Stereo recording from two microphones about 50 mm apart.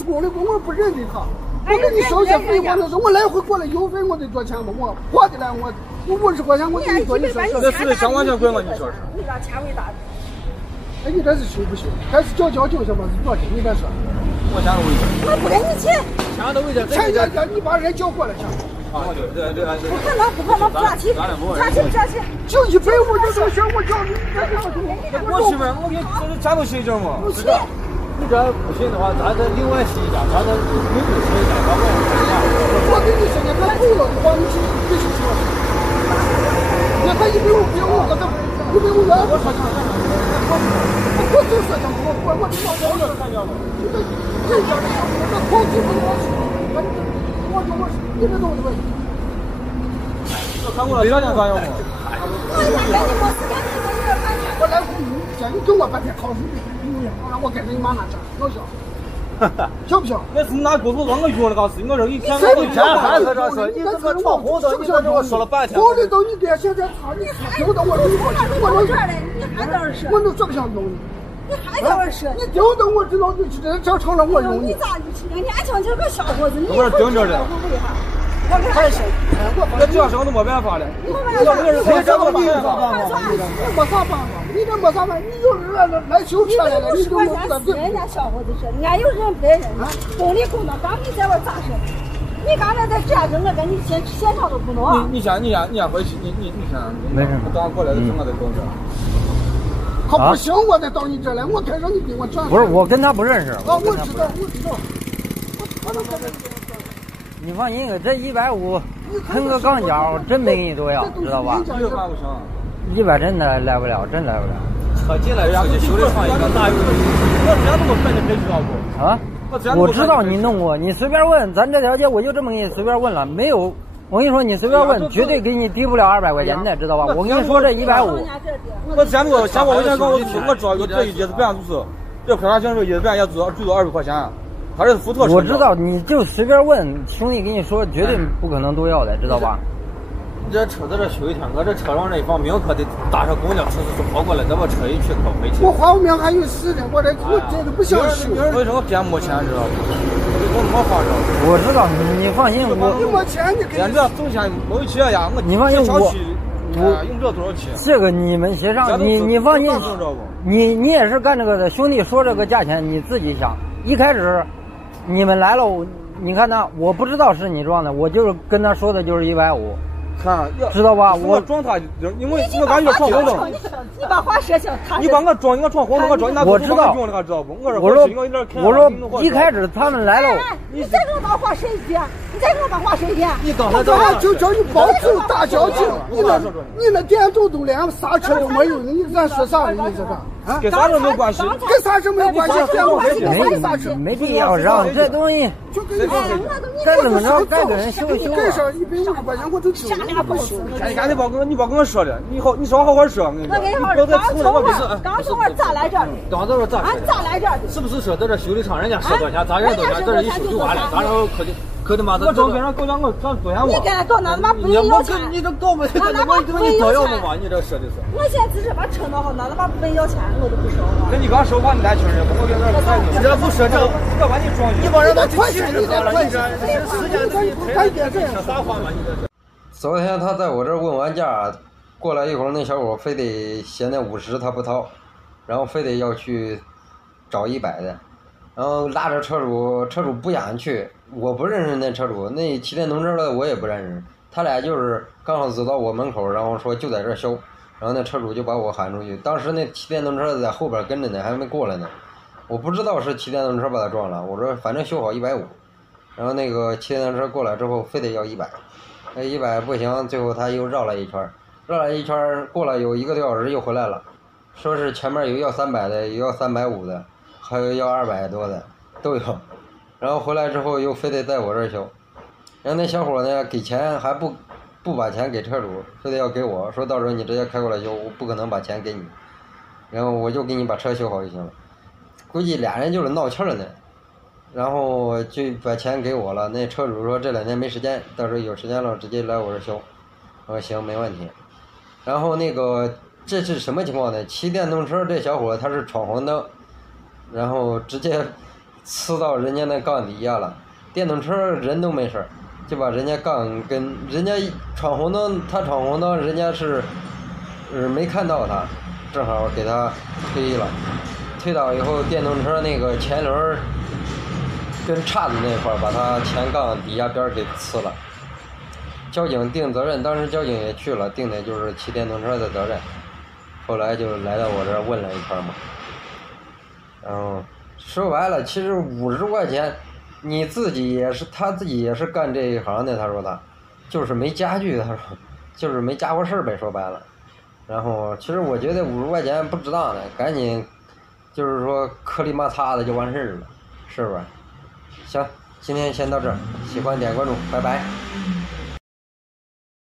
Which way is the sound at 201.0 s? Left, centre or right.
Centre.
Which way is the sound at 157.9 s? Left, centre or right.
Right.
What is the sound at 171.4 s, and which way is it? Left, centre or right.
Speech, centre.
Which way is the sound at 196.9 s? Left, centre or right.
Right.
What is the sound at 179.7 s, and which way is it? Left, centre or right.
A man's voice, right.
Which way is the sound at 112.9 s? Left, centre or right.
Right.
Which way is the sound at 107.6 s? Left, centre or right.
Right.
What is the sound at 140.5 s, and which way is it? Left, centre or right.
Speech, centre.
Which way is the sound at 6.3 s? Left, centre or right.
Centre.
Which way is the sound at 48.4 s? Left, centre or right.
Centre.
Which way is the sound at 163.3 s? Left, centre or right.
Right.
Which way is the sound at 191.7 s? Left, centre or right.
Right.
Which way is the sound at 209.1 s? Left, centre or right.
Centre.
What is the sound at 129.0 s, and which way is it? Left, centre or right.
Speech, centre.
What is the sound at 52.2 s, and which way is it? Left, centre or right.
Vehicle, centre.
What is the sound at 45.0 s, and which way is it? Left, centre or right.
Speech, centre.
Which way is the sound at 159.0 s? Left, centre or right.
Right.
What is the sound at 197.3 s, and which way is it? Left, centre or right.
Speech, right.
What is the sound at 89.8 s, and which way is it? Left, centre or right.
Speech, centre.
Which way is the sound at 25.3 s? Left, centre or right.
Right.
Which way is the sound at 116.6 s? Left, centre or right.
Centre.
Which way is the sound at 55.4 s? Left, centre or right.
Centre.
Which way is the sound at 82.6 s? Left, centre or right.
Centre.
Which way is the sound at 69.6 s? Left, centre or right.
Centre.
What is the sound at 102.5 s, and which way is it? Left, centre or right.
Speech, right.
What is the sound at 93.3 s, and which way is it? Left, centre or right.
Speech, centre.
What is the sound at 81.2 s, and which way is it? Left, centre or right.
Speech, centre.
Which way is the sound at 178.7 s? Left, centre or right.
Right.